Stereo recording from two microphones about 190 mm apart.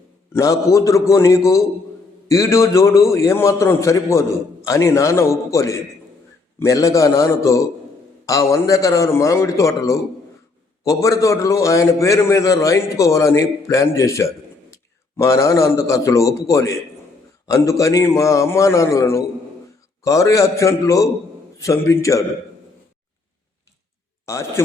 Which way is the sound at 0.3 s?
15° left (ahead or behind).